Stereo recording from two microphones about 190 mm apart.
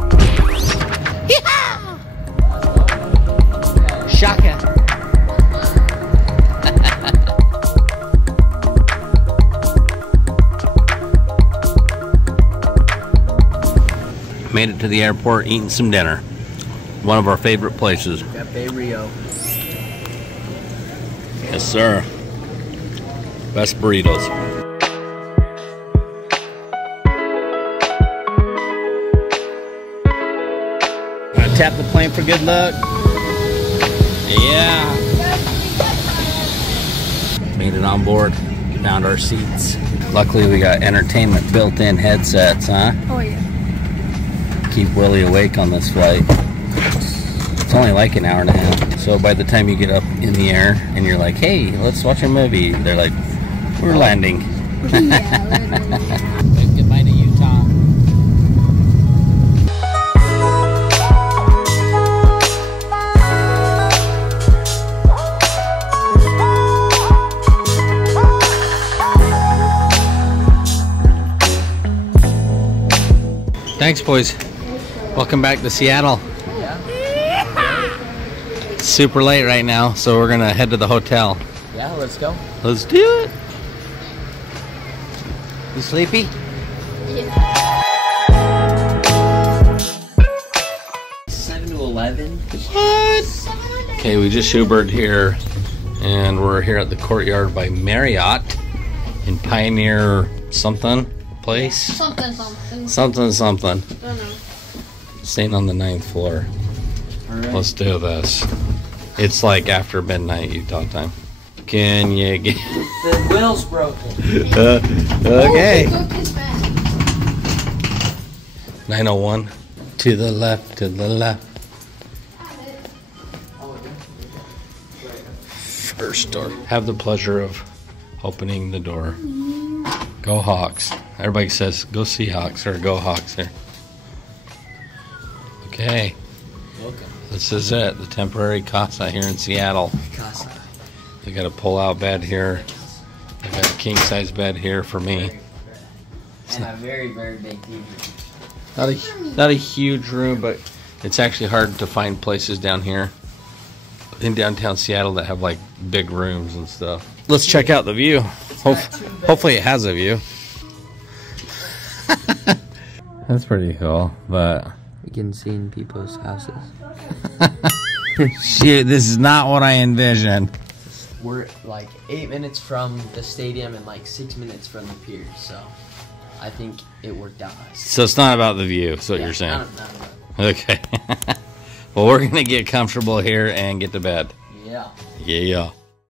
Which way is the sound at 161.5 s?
15° right (ahead or behind).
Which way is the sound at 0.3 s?
Centre (ahead or behind).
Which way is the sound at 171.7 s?
5° right (ahead or behind).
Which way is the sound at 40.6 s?
55° left (ahead or behind).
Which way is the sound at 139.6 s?
Centre (ahead or behind).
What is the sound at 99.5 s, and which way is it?
Speech, 5° right (ahead or behind).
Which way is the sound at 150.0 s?
15° right (ahead or behind).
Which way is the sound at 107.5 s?
Centre (ahead or behind).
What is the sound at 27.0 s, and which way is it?
Music, centre (ahead or behind).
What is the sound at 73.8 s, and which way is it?
Speech, centre (ahead or behind).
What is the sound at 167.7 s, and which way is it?
Music, centre (ahead or behind).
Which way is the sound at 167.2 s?
25° left (ahead or behind).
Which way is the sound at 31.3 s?
20° right (ahead or behind).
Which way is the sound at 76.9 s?
Centre (ahead or behind).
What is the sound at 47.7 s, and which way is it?
Speech, 50° left (ahead or behind).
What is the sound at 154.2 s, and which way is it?
Speech, 5° right (ahead or behind).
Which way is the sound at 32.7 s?
Centre (ahead or behind).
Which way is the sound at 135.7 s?
10° right (ahead or behind).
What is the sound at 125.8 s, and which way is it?
Speech, 15° right (ahead or behind).